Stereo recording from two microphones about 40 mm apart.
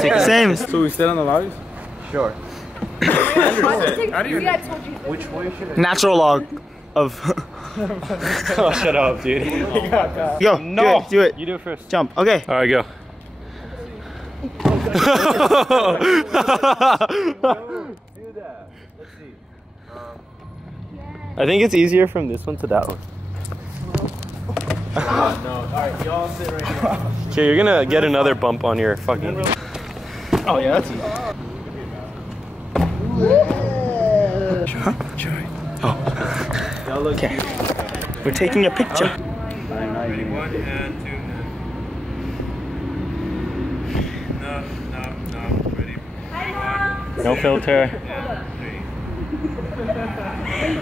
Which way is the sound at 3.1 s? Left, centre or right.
Left.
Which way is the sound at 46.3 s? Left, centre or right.
Centre.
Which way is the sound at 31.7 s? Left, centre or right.
Centre.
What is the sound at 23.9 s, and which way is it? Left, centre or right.
Run, right.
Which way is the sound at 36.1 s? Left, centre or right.
Centre.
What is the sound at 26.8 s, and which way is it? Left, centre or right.
Speech, right.